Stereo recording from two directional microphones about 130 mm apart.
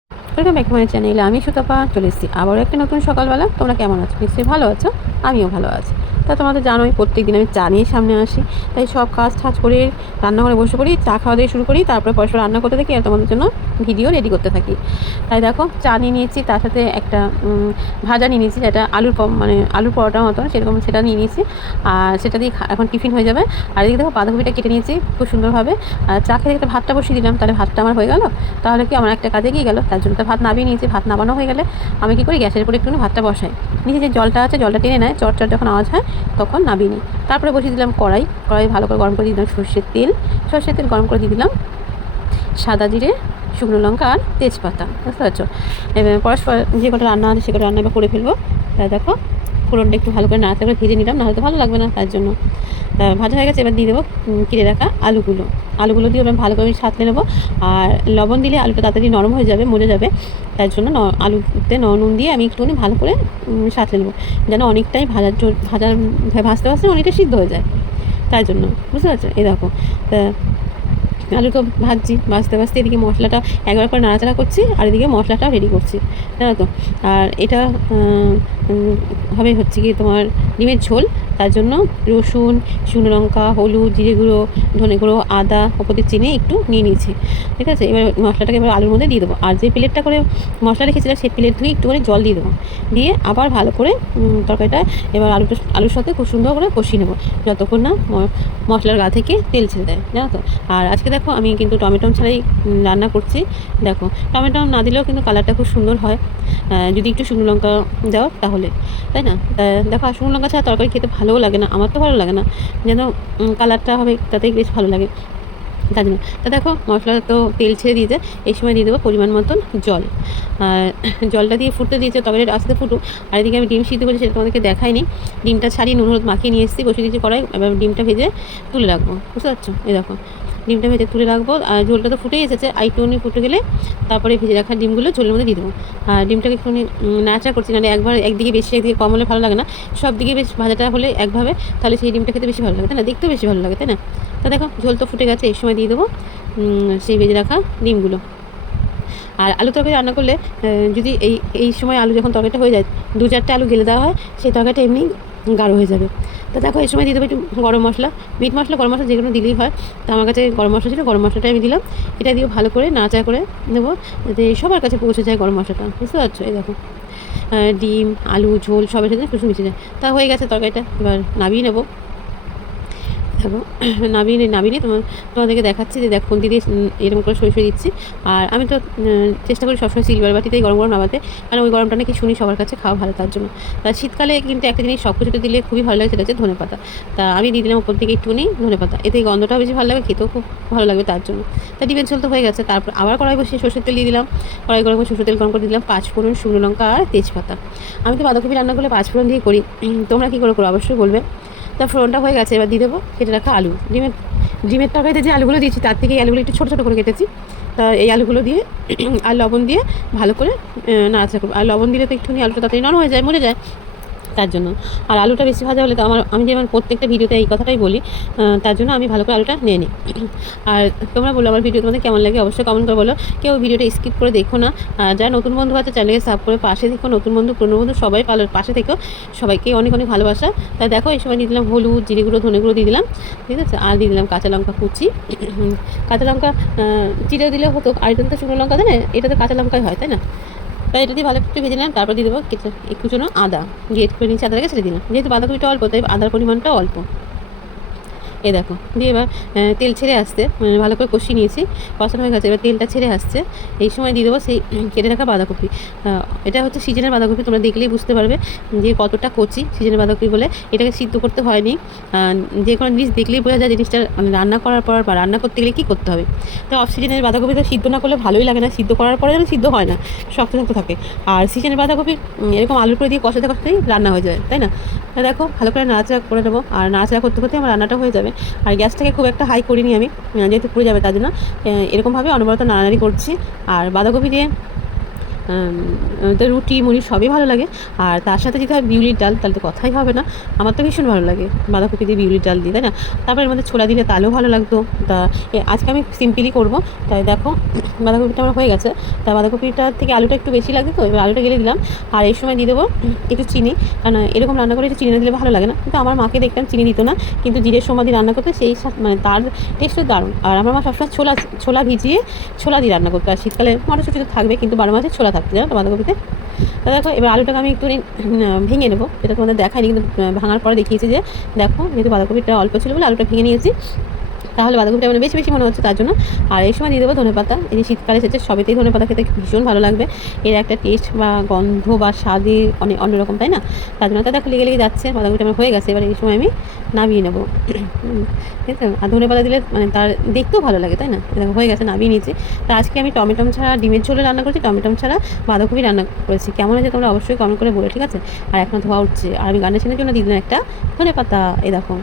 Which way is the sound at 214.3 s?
55° left (ahead or behind).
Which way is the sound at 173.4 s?
65° left (ahead or behind).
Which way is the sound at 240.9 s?
50° left (ahead or behind).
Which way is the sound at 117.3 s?
65° left (ahead or behind).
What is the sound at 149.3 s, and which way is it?
Speech, 70° left (ahead or behind).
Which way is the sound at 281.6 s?
50° left (ahead or behind).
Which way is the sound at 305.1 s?
55° left (ahead or behind).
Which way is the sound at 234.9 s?
55° left (ahead or behind).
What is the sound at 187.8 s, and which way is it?
A woman's voice, 70° left (ahead or behind).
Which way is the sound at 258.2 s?
70° left (ahead or behind).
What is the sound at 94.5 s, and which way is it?
Speech, 50° left (ahead or behind).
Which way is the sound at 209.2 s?
70° left (ahead or behind).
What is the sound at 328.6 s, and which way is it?
Speech, 50° left (ahead or behind).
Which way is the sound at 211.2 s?
85° left.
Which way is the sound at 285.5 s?
55° left (ahead or behind).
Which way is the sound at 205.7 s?
90° left.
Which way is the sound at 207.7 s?
75° left (ahead or behind).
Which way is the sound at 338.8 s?
60° left (ahead or behind).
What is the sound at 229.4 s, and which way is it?
Speech, 60° left (ahead or behind).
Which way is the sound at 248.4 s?
55° left (ahead or behind).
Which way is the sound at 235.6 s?
70° left (ahead or behind).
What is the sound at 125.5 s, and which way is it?
Speech, 75° left (ahead or behind).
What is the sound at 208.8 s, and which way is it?
Speech, 55° left (ahead or behind).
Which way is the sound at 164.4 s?
70° left (ahead or behind).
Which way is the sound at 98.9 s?
80° left.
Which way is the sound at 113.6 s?
60° left (ahead or behind).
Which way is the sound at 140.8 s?
60° left (ahead or behind).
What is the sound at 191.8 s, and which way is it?
A woman's voice, 80° left.